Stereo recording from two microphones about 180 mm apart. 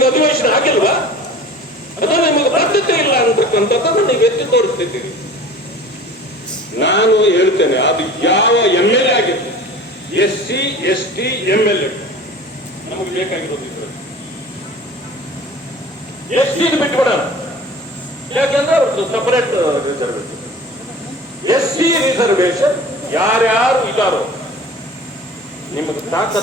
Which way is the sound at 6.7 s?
75° left (ahead or behind).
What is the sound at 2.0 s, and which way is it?
Speech, 55° left (ahead or behind).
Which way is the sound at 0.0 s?
55° left (ahead or behind).